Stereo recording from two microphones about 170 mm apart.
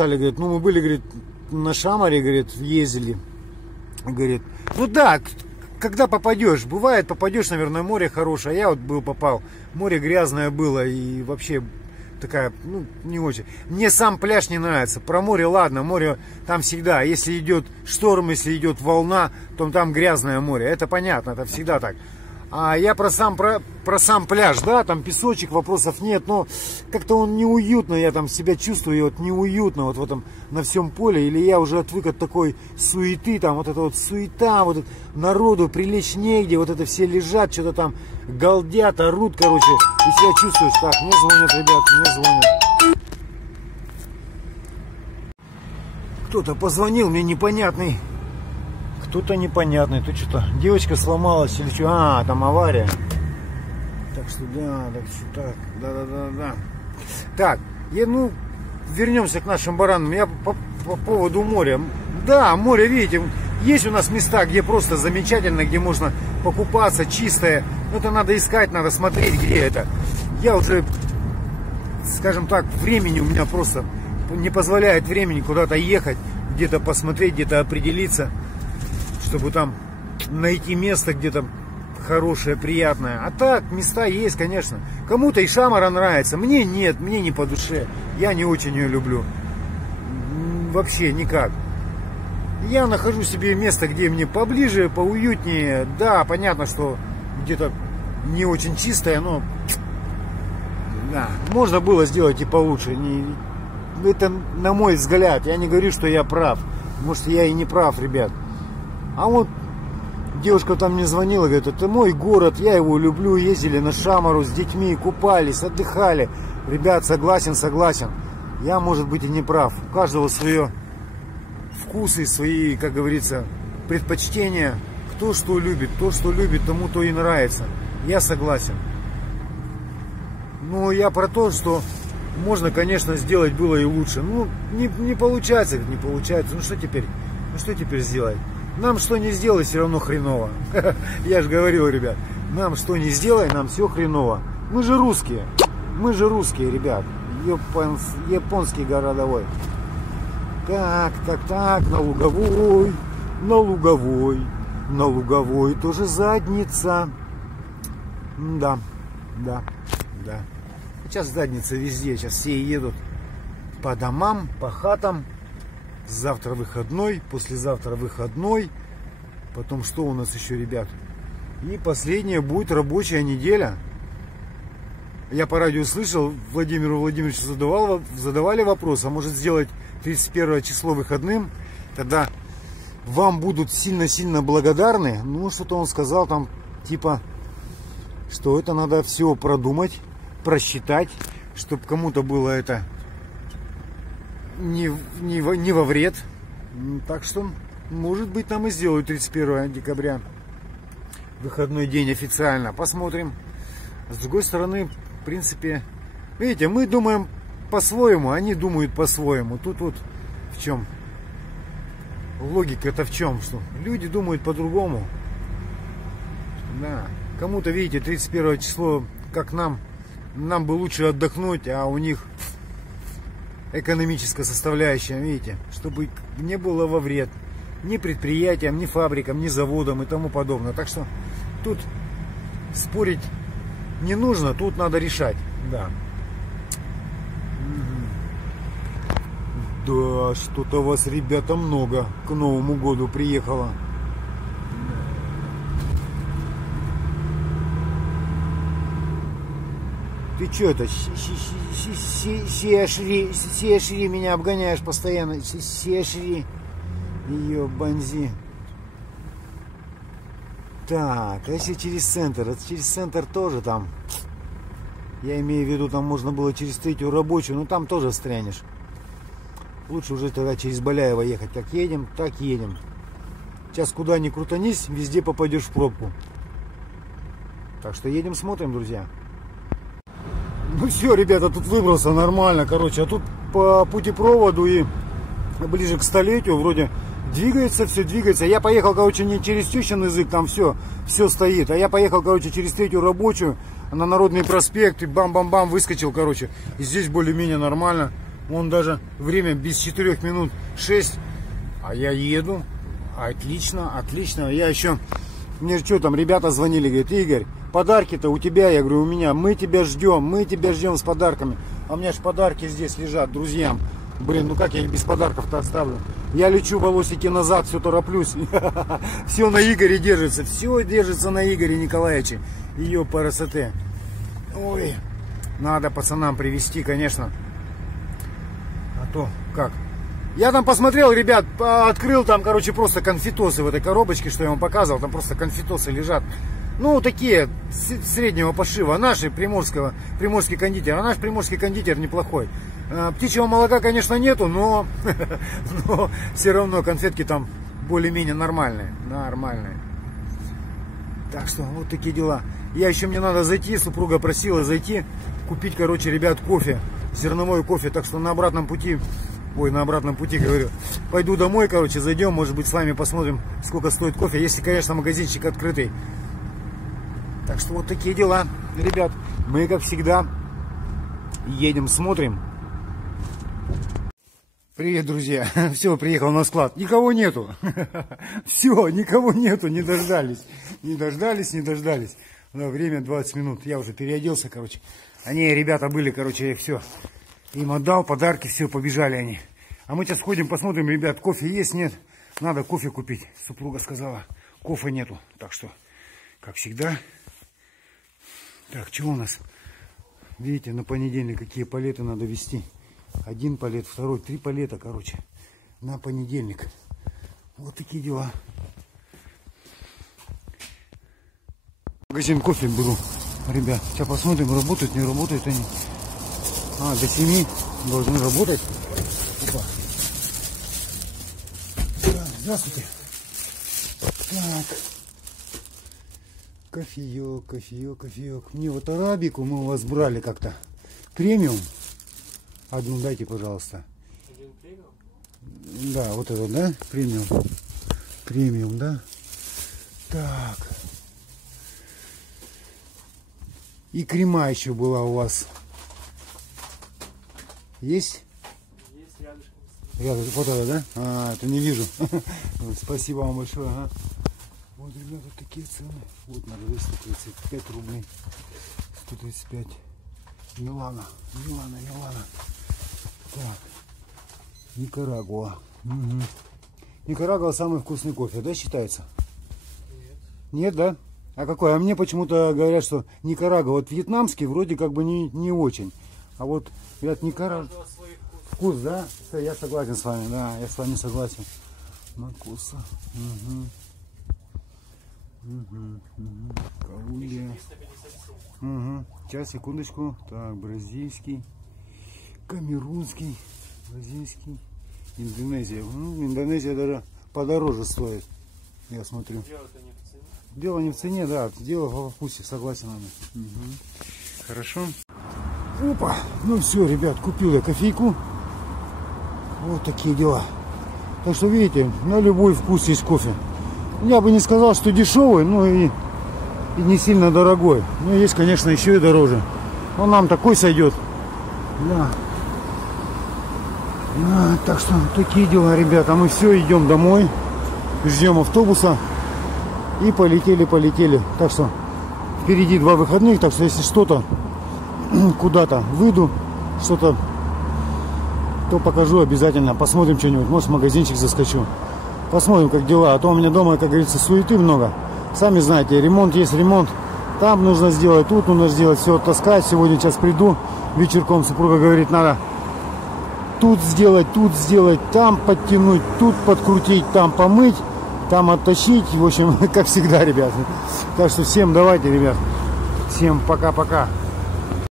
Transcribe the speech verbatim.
Говорит, ну мы были, говорит, на Шамаре, говорит, ездили. Говорит, ну да, когда попадешь, бывает, попадешь, наверное, море хорошее. Я вот был, попал, море грязное было и вообще такая, ну, не очень. Мне сам пляж не нравится. Про море, ладно, море там всегда. Если идет шторм, если идет волна, то там грязное море. Это понятно, это всегда так. А я про сам, про, про сам пляж, да, там песочек, вопросов нет, но как-то он неуютно, я там себя чувствую, вот неуютно вот в этом, на всем поле, или я уже отвык от такой суеты, там вот эта вот суета, вот это, народу прилечь негде, вот это все лежат, что-то там галдят, орут, короче, и себя чувствуешь, так, мне звонят, ребят, мне звонят. Кто-то позвонил, мне непонятный. Кто-то непонятный, тут что-то девочка сломалась или что, а, там авария. Так что да, так что так, да-да-да-да. Так, я, ну, вернемся к нашим баранам. Я по, по поводу моря. Да, море, видите, есть у нас места, где просто замечательно, где можно покупаться, чистое. Но это надо искать, надо смотреть, где это. Я уже, скажем так, времени у меня просто не позволяет времени куда-то ехать, где-то посмотреть, где-то определиться, чтобы там найти место где-то хорошее, приятное. А так, места есть, конечно. Кому-то и Шамара нравится. Мне нет, мне не по душе. Я не очень ее люблю. Вообще никак. Я нахожу себе место, где мне поближе, поуютнее. Да, понятно, что где-то не очень чистое, но да, можно было сделать и получше. Не... Это на мой взгляд. Я не говорю, что я прав. Может, я и не прав, ребят. А вот девушка там мне звонила, говорит, это мой город, я его люблю, ездили на Шамару с детьми, купались, отдыхали. Ребят, согласен, согласен. Я, может быть, и не прав. У каждого свое вкусы, свои, как говорится, предпочтения. Кто что любит, то, что любит, тому то и нравится. Я согласен. Но я про то, что можно, конечно, сделать было и лучше. Ну, не, не получается, не получается. Ну, что теперь? Ну, что теперь сделать? Нам что не сделай, все равно хреново. Я же говорил, ребят, нам что не сделай, нам все хреново. Мы же русские. Мы же русские, ребят. Японс... Японский городовой. Так, так, так, на Луговой, на Луговой, на Луговой тоже задница. Да, да, да. Сейчас задница везде, сейчас все едут по домам, по хатам. Завтра выходной, послезавтра выходной. Потом что у нас еще, ребят? И последняя будет рабочая неделя. Я по радио слышал, Владимиру Владимировичу задавал, задавали вопрос, а может сделать тридцать первое число выходным, тогда вам будут сильно-сильно благодарны. Ну, что-то он сказал там, типа, что это надо все продумать, просчитать, чтобы кому-то было это не, не, не во вред. Так что, может быть, там и сделают тридцать первое декабря выходной день официально. Посмотрим. С другой стороны, в принципе, видите, мы думаем по-своему, они думают по-своему. Тут вот в чем логика-то, в чем, что люди думают по-другому. Да. Кому-то, видите, тридцать первое число, как нам, нам бы лучше отдохнуть, а у них экономическая составляющая, видите, чтобы не было во вред ни предприятиям, ни фабрикам, ни заводам и тому подобное. Так что тут спорить не нужно, тут надо решать. Да. Да, что-то вас, ребята, много к Новому году приехало. Ты что это? Сиашри, Сиашри меня обгоняешь постоянно. Сиашри. Ее банзи. Так, а если через центр? Это через центр тоже там. Я имею в виду, там можно было через третью рабочую, но там тоже встрянешь. Лучше уже тогда через Баляево ехать. Как едем, так едем. Сейчас куда ни крутанись, везде попадешь в пробку. Так что едем, смотрим, друзья. Ну все, ребята, тут выбрался нормально, короче. А тут по путепроводу и ближе к столетию вроде двигается, все двигается. Я поехал, короче, не через Тющин язык, там все, все стоит. А я поехал, короче, через третью рабочую на Народный проспект и бам-бам-бам выскочил, короче. И здесь более-менее нормально. Он даже время без четырёх минут шесть. А я еду. Отлично, отлично. Я еще... Мне что там, ребята звонили, говорят, Игорь, подарки-то у тебя. Я говорю, у меня. Мы тебя ждем, мы тебя ждем с подарками. А у меня же подарки здесь лежат друзьям. Блин, ну как я их без подарков-то оставлю? Я лечу волосики назад, все тороплюсь. Все на Игоре держится. Все держится на Игоре Николаевиче. Ее парасоте. Ой, надо пацанам привезти, конечно. А то как? Я там посмотрел, ребят, открыл там, короче, просто конфетосы в этой коробочке, что я вам показывал. Там просто конфетосы лежат. Ну, такие, среднего пошива. Наши, приморского, приморский кондитер. А наш приморский кондитер неплохой. Птичьего молока, конечно, нету, но, но все равно конфетки там более-менее нормальные. Нормальные. Так что, вот такие дела. Я еще, мне надо зайти, супруга просила зайти, купить, короче, ребят, кофе. Зерновой кофе. Так что на обратном пути... Ой, на обратном пути, говорю, пойду домой, короче, зайдем, может быть, с вами посмотрим, сколько стоит кофе, если, конечно, магазинчик открытый. Так что вот такие дела, ребят. Мы, как всегда, едем, смотрим. Привет, друзья. Все, приехал на склад. Никого нету. Все, никого нету, не дождались. Не дождались, не дождались. Но время двадцать минут. Я уже переоделся, короче. Они, ребята, были, короче, все. Им отдал подарки, все, побежали они. А мы сейчас сходим, посмотрим, ребят, кофе есть, нет. Надо кофе купить. Супруга сказала, кофе нету. Так что, как всегда. Так, что у нас? Видите, на понедельник какие палеты надо везти. Один палет, второй, три палета, короче. На понедельник. Вот такие дела. Магазин кофе беру, ребят. Сейчас посмотрим, работают, не работают они. А, до семи должны работать. Опа. Так, здравствуйте. Так. Кофеек, кофеек, кофеек. Мне вот арабику мы у вас брали как-то. Премиум. Одну дайте, пожалуйста. Один премиум? Да, вот это, да? Премиум. Премиум, да? Так. И крема еще была у вас. Есть? Есть рядышком. Рядышком. Вот это, да? А, это не вижу. Спасибо вам большое. Ага. Вот, ребята, такие цены. Вот, надо сто тридцать пять рублей. сто тридцать пять. Милана. Милана, Милана. Так. Никарагуа. Угу. Никарагуа самый вкусный кофе, да, считается? Нет. Нет, да? А какой? А мне почему-то говорят, что Никарагуа, вот вьетнамский вроде как бы не, не очень. А вот, ребят, Никарагуа. Вкус, да? Я согласен с вами, да, я с вами согласен. Накуса. Угу. Угу, угу. Колумбия. Угу. Сейчас, секундочку. Так, бразильский, камерунский, бразильский, Индонезия. Ну, Индонезия даже подороже стоит, я смотрю. Дело не в цене, да, дело во вкусе, согласен. Угу. Хорошо. Опа, ну все, ребят, купил я кофейку. Вот такие дела. Так что, видите, на любой вкус есть кофе. Я бы не сказал, что дешевый, но и, и не сильно дорогой. Но есть, конечно, еще и дороже. Но нам такой сойдет. Да. Да, так что такие дела, ребята. Мы все, идем домой. Ждем автобуса. И полетели, полетели. Так что впереди два выходных. Так что если что-то куда-то выйду, что-то, то покажу обязательно. Посмотрим что-нибудь. Может, в магазинчик заскочу. Посмотрим, как дела. А то у меня дома, как говорится, суеты много. Сами знаете, ремонт есть ремонт. Там нужно сделать, тут нужно сделать, все таскать. Сегодня сейчас приду, вечерком супруга говорит, надо тут сделать, тут сделать, там подтянуть, тут подкрутить, там помыть, там оттащить. В общем, как всегда, ребят. Так что всем давайте, ребят. Всем пока-пока.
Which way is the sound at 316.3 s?
15° right (ahead or behind).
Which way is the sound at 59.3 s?
5° right (ahead or behind).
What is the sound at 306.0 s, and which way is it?
Speech, 10° right (ahead or behind).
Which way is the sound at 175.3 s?
5° left (ahead or behind).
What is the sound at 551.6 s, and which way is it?
Speech, 10° right (ahead or behind).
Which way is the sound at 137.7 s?
5° left (ahead or behind).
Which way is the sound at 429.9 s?
60° right (ahead or behind).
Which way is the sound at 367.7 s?
15° left (ahead or behind).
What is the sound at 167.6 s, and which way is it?
Speech, 10° right (ahead or behind).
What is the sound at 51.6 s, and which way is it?
Speech, 10° right (ahead or behind).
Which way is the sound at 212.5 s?
10° left (ahead or behind).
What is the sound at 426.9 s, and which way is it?
Speech, 35° right (ahead or behind).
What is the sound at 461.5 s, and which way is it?
Speech, 55° right (ahead or behind).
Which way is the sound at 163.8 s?
5° left (ahead or behind).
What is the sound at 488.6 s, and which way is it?
Speech, 15° right (ahead or behind).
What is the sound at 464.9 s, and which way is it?
Speech, 30° right (ahead or behind).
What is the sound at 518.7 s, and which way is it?
Speech, 55° right (ahead or behind).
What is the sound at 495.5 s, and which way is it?
Speech, 10° right (ahead or behind).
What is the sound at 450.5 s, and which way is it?
Speech, 55° right (ahead or behind).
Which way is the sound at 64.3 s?
10° left (ahead or behind).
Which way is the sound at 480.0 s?
30° right (ahead or behind).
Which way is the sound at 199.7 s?
20° left (ahead or behind).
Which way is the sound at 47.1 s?
15° right (ahead or behind).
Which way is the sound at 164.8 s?
15° right (ahead or behind).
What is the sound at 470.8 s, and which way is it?
Speech, 40° right (ahead or behind).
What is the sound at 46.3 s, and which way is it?
Speech, 15° right (ahead or behind).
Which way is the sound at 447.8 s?
25° right (ahead or behind).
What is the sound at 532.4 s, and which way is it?
Speech, 10° right (ahead or behind).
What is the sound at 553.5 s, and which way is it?
Speech, 30° right (ahead or behind).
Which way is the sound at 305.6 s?
15° right (ahead or behind).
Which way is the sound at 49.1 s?
15° right (ahead or behind).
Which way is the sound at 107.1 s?
20° right (ahead or behind).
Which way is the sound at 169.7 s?
15° left (ahead or behind).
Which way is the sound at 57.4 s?
15° left (ahead or behind).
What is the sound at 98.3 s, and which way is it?
Speech, 15° left (ahead or behind).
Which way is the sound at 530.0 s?
20° right (ahead or behind).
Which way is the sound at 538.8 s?
30° right (ahead or behind).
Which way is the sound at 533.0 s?
30° right (ahead or behind).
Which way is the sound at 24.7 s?
10° right (ahead or behind).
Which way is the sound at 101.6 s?
5° right (ahead or behind).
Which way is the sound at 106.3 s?
Centre (ahead or behind).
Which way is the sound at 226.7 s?
10° right (ahead or behind).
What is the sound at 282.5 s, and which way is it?
Speech, 25° right (ahead or behind).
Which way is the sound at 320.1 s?
25° left (ahead or behind).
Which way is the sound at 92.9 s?
30° left (ahead or behind).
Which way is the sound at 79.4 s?
10° left (ahead or behind).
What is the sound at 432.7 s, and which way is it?
Speech, 50° right (ahead or behind).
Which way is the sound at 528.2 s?
30° right (ahead or behind).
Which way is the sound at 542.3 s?
30° right (ahead or behind).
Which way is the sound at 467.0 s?
35° right (ahead or behind).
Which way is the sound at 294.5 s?
Centre (ahead or behind).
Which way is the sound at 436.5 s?
65° right (ahead or behind).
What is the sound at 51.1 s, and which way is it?
Speech, 35° right (ahead or behind).